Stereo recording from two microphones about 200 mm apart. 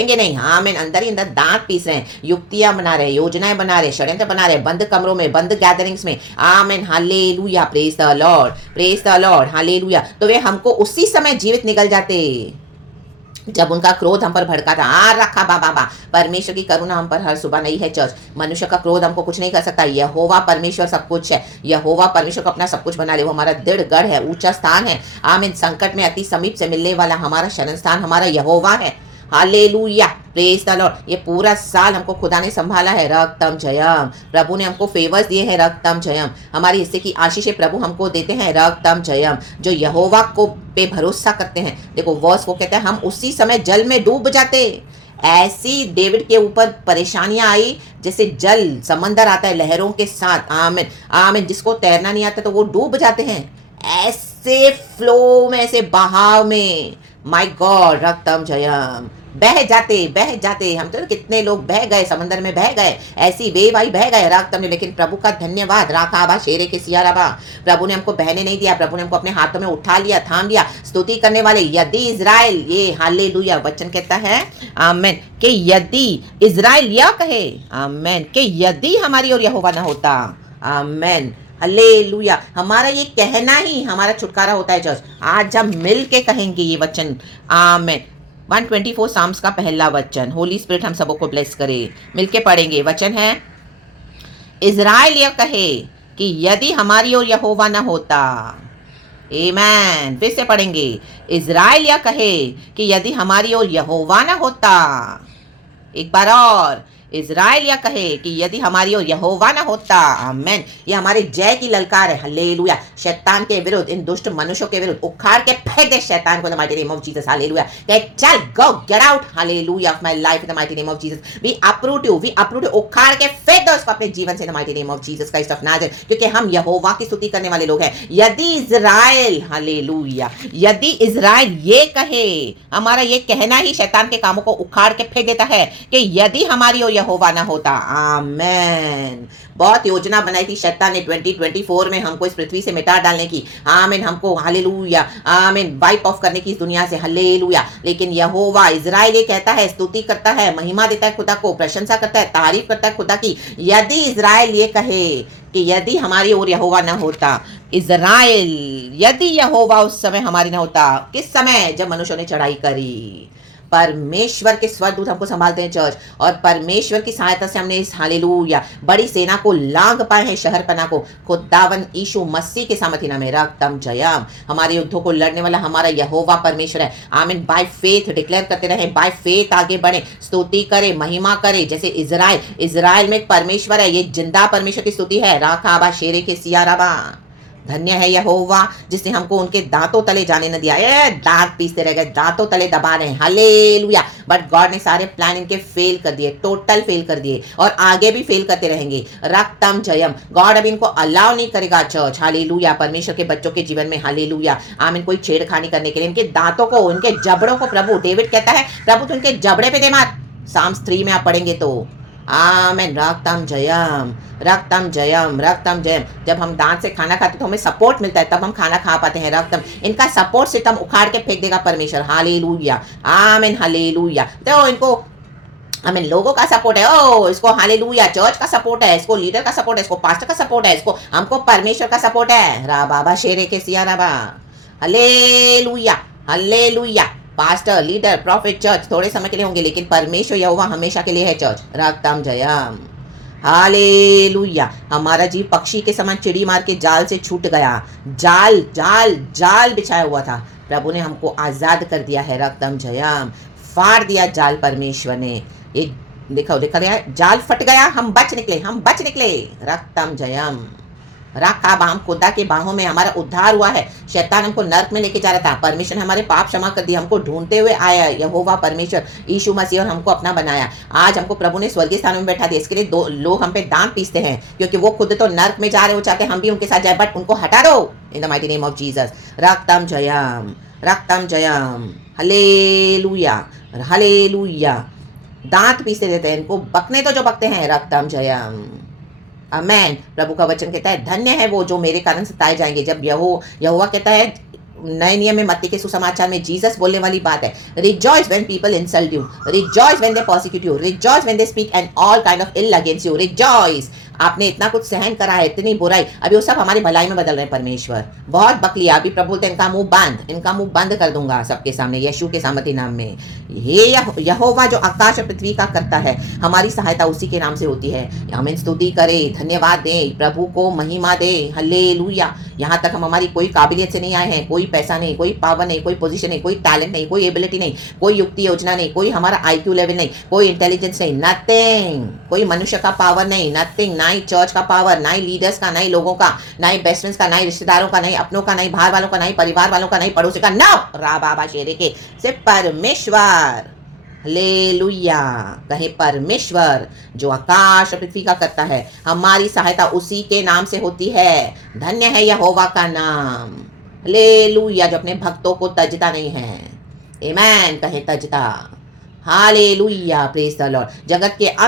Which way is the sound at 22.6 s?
20° right (ahead or behind).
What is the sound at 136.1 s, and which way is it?
Speech, 25° right (ahead or behind).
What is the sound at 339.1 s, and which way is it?
Speech, 20° right (ahead or behind).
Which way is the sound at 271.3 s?
15° right (ahead or behind).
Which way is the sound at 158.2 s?
20° right (ahead or behind).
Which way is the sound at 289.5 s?
15° right (ahead or behind).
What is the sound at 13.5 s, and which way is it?
Speech, 20° right (ahead or behind).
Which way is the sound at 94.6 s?
20° right (ahead or behind).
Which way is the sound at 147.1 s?
15° right (ahead or behind).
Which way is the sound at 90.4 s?
25° right (ahead or behind).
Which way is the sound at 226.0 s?
15° right (ahead or behind).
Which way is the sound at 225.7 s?
15° right (ahead or behind).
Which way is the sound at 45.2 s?
20° right (ahead or behind).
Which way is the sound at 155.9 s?
15° right (ahead or behind).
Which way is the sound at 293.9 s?
20° right (ahead or behind).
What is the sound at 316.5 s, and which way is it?
A woman's voice, 15° right (ahead or behind).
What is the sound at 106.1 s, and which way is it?
Speech, 20° right (ahead or behind).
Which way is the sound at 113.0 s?
15° right (ahead or behind).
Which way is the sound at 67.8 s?
20° right (ahead or behind).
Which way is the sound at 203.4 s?
20° right (ahead or behind).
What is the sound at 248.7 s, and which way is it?
Speech, 15° right (ahead or behind).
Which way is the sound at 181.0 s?
20° right (ahead or behind).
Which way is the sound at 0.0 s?
20° right (ahead or behind).